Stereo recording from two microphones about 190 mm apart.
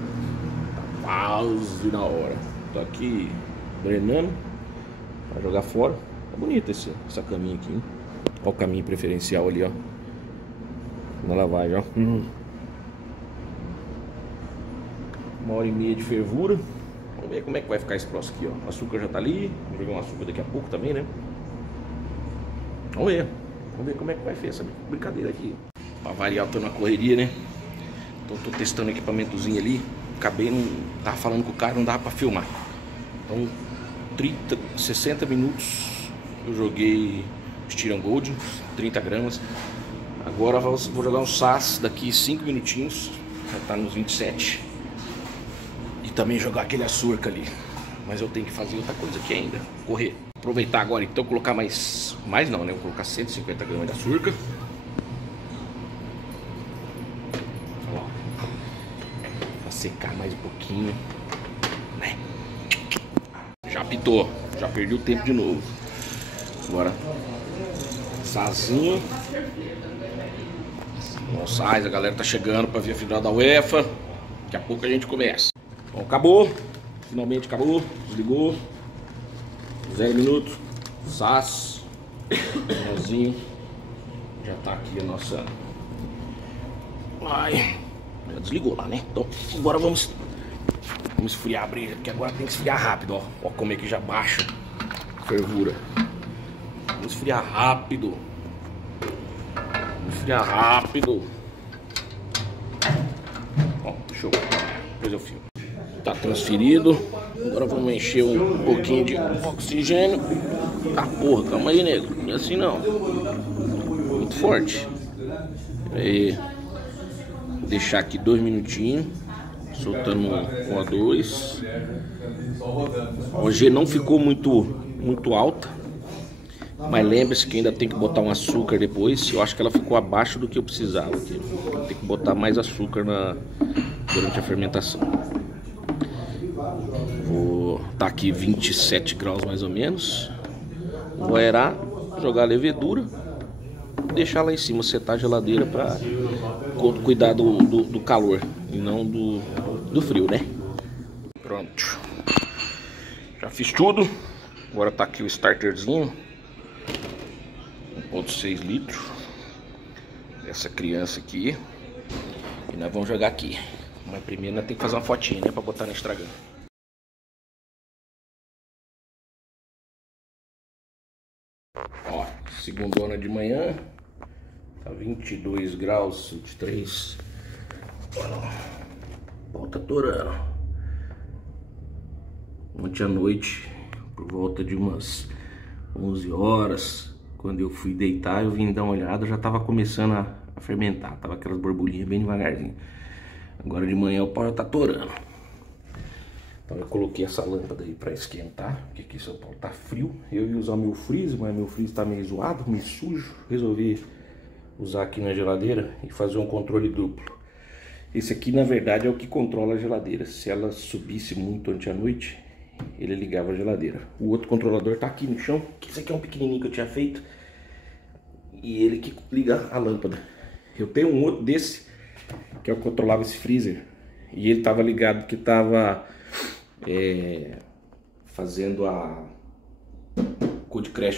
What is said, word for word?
Quase na hora. Tô aqui drenando pra jogar fora. Tá bonita esse, essa caminha aqui, hein? Ó o caminho preferencial ali, ó. Na lavagem, ó. Hum. Uma hora e meia de fervura. Vamos ver como é que vai ficar esse próximo aqui, ó. O açúcar já tá ali. Vou jogar um açúcar daqui a pouco também, né? Vamos ver. Vamos ver como é que vai ser essa brincadeira aqui. Pra variar, eu tô na correria, né? Então tô testando o equipamentozinho ali. Acabei, não tava falando com o cara, não dava pra filmar. Então, trinta, sessenta minutos eu joguei Styrian Gold, trinta gramas. Agora vou jogar um S A S daqui cinco minutinhos. Já tá nos vinte e sete. E também jogar aquele açúcar ali. Mas eu tenho que fazer outra coisa aqui ainda. Correr. Aproveitar agora então, colocar mais. Mais não, né? Vou colocar cento e cinquenta gramas de açúcar. Pra secar mais um pouquinho, né? Já pitou. Já perdi o tempo de novo. Agora Sazinho. Nossa, a galera tá chegando pra ver a final da UEFA. Daqui a pouco a gente começa. Bom, acabou. Finalmente acabou. Desligou. Zero minutos. S A S. Finalzinho. Já tá aqui a nossa. Ai. Já desligou lá, né? Então agora vamos Vamos esfriar a breja, porque agora tem que esfriar rápido, ó. Ó como é que já baixa a fervura. Vamos esfriar rápido. Vamos esfriar rápido. Ó, deixa eu... Depois eu filmo. Tá transferido. Agora vamos encher um pouquinho de oxigênio. Tá, porra, calma aí, nego. Não é assim não. Muito forte. Aí. Vou deixar aqui dois minutinhos. Soltando um a dois. A O G não ficou muito, muito alta. Mas lembre-se que ainda tem que botar um açúcar depois. Eu acho que ela ficou abaixo do que eu precisava aqui. Tem que botar mais açúcar na, durante a fermentação. Vou tá aqui vinte e sete graus mais ou menos. Vou aerar, jogar a levedura, deixar lá em cima, setar a geladeira para cuidar do, do, do calor e não do, do frio, né? Pronto. Já fiz tudo. Agora tá aqui o starterzinho. um ponto seis litros. Essa criança aqui. E nós vamos jogar aqui. Mas primeiro nós temos que fazer uma fotinha, né? Pra botar no Instagram. Ó, segundona de manhã. Tá vinte e dois graus, vinte e três. Volta torando. Ontem à noite, por volta de umas onze horas, quando eu fui deitar, eu vim dar uma olhada, já tava começando a, a fermentar. Tava aquelas borbulhinhas bem devagarzinho. Agora de manhã o pau já tá torando. Então eu coloquei essa lâmpada aí pra esquentar, porque aqui em São Paulo tá frio. Eu ia usar o meu freezer, mas meu freezer tá meio zoado, meio sujo. Resolvi usar aqui na geladeira e fazer um controle duplo. Esse aqui na verdade é o que controla a geladeira. Se ela subisse muito ontem à noite, ele ligava a geladeira. O outro controlador tá aqui no chão, que esse aqui é um pequenininho que eu tinha feito. E ele que liga a lâmpada. Eu tenho um outro desse, que eu controlava esse freezer. E ele tava ligado que tava é, fazendo a Code Crash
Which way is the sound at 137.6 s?
Centre (ahead or behind).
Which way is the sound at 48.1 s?
5° right (ahead or behind).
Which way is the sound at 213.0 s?
10° left (ahead or behind).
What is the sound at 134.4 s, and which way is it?
Speech, 5° right (ahead or behind).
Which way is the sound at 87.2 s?
20° left (ahead or behind).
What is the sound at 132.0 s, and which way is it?
Speech, centre (ahead or behind).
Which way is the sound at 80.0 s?
15° left (ahead or behind).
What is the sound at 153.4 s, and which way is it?
Speech, 15° left (ahead or behind).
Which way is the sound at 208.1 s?
Centre (ahead or behind).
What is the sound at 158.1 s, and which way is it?
A man's voice, centre (ahead or behind).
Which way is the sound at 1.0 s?
Centre (ahead or behind).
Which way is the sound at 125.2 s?
10° right (ahead or behind).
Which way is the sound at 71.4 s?
5° right (ahead or behind).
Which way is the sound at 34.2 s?
10° right (ahead or behind).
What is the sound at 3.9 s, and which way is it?
Speech, 50° right (ahead or behind).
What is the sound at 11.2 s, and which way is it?
Speech, 40° right (ahead or behind).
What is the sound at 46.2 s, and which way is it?
Speech, 10° right (ahead or behind).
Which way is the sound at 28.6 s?
Centre (ahead or behind).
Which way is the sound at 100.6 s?
20° left (ahead or behind).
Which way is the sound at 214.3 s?
20° left (ahead or behind).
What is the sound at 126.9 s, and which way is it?
Speech, centre (ahead or behind).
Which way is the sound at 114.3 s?
5° right (ahead or behind).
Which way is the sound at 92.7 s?
15° left (ahead or behind).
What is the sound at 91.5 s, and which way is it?
Speech, centre (ahead or behind).